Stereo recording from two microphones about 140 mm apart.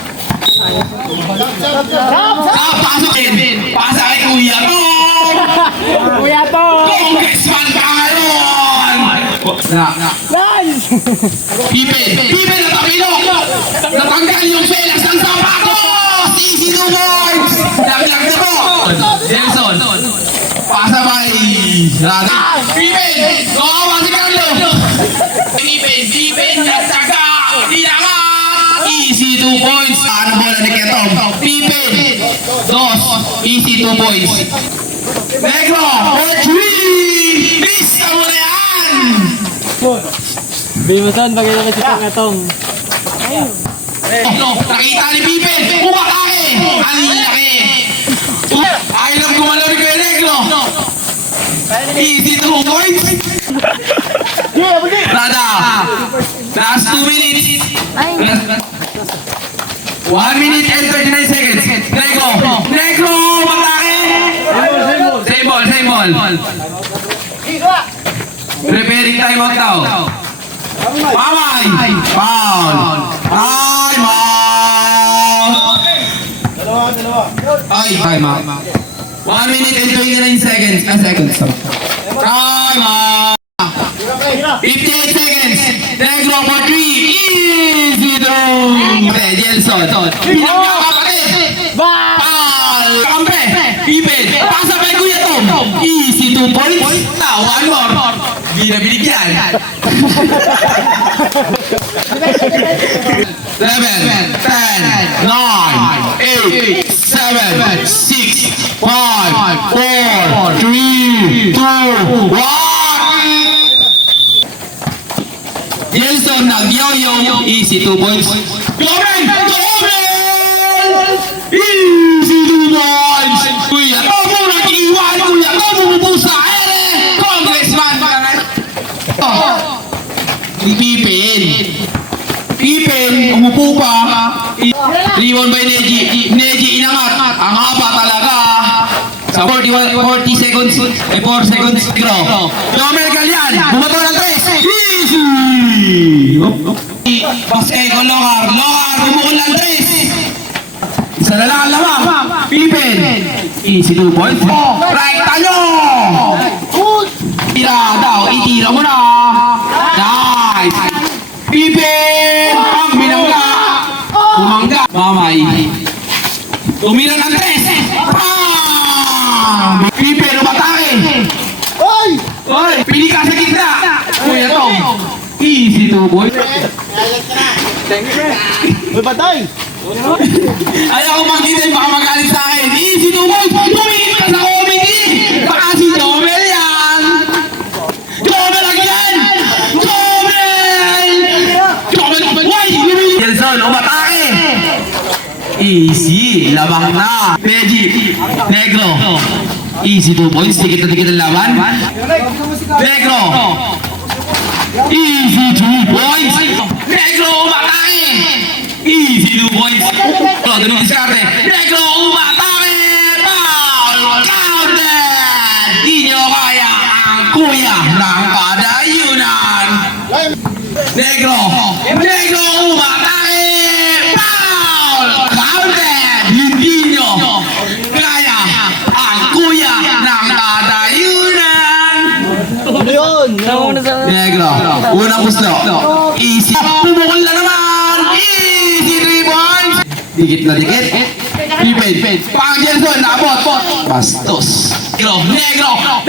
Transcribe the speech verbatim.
Pasa kay Kuya Tong! Kuya Tong! Congressman ka ngayon! Lance! Pipe! Pipe na tapilok! Natanggal yung pelas ng sapatos! Easy to boards! Laglag na po! Nelson! Pasa kay... Pipe! Kawawa si Carlo! Pipe! Pipe! Nagsaga! Dinangat! Easy two points! Ano bola ni Ketong? Pipe! Dos! Easy two points! Negro! Three! Lista mo na yan! Bimuson, bagay naman si Ketong. Negro! Nakita ni Pipe! Umatake! Ang laki! Ayaw lang gumalaw ni Kuya Negro! Easy two points! Rada! Last two minutes! one minute and thirty-nine seconds. Negro! Negro! Matake! Same ball, same ball. Preparing time out daw. Mamay! Foul! Time out! Ay, time out. one minute and twenty-nine seconds. Ah, seconds. Time out! fifty-eight seconds. Negro for three. Easy to. Okay, Jelson. Pinagkakapatid. Ball. Kampe. Pipin. Pasa kay Kuya Tom. Easy two points. Now, one more. Hindi na binigyan. Seven, ten, nine, eight, seven, six, five, four, three, two, one. Jelson nag-yo-yo, easy two points. Gomen! Gomen! Easy two points! Kuya Tomo nag-iwan! Kuya Tomo pupusa! Ere! Congressman! Oh! Pipin! Pipin! Umupo pa! Rebound by Neji! Neji inangat! Ang haba talaga! Sa forty-one, forty seconds, eh four seconds, Negro. Gomen Galian! Bumato ng tres! Easy! Baskeko, Lokar, Lokar, bumukol ng tres. Isa na lang ang lamang. Pipin. Easy two points. Right tayo. Tira daw, itira mo na. Nice. Pipin. Pang binangga. Bumangga. Mamay. Tumira ng tres. Pang. Pipin, umatake. Oy! Oy! Pili ka sa gitna. Kuya Tom. Easy two boys. Thank you, sir. Uy, patay! Ayaw ko magkitin, baka magalit sa akin. Easy two boys! Tumingin ka sa comedy! Baka si Jomel yan! Jomel again! Jomel! Jomel! Why? Jelson, umatake! Easy! Labang na! Neji! Negro! Easy two boys. Dikit na dikit ang laban. Negro! Easy two points! Negro umatake! Easy two points! Oh, doon yung diskarte. Negro umatake! Foul! Counted! Di nyo kaya ang kuya ng kadayunan! Negro! Negro umatake! Foul! Counted! Hindi nyo kaya ang kuya ng kadayunan! Ano yun? Negro, unang pusto. Easy. Pumukol na naman. Easy three points. Dikit na dikit. Pipin. Pang Jelson, naabot. Bastos. Negro. Negro.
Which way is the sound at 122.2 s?
30° right (ahead or behind).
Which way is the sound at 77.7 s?
30° right (ahead or behind).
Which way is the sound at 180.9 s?
40° right (ahead or behind).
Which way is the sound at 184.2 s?
35° right (ahead or behind).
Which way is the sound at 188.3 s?
30° right (ahead or behind).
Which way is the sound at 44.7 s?
35° right (ahead or behind).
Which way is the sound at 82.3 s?
35° right (ahead or behind).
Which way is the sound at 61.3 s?
10° right (ahead or behind).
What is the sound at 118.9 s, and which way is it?
Music, 35° right (ahead or behind).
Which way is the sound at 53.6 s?
10° left (ahead or behind).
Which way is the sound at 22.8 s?
30° right (ahead or behind).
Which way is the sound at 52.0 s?
35° right (ahead or behind).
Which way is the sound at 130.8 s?
30° right (ahead or behind).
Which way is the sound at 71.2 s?
15° right (ahead or behind).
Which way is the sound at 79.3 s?
25° right (ahead or behind).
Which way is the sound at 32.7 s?
35° right (ahead or behind).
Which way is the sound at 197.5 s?
35° right (ahead or behind).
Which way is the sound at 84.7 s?
35° right (ahead or behind).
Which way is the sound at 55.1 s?
5° right (ahead or behind).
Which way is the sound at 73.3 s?
20° right (ahead or behind).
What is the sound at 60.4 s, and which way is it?
A man's voice, 10° right (ahead or behind).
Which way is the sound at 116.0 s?
40° right (ahead or behind).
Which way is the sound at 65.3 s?
15° right (ahead or behind).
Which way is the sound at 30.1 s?
75° right (ahead or behind).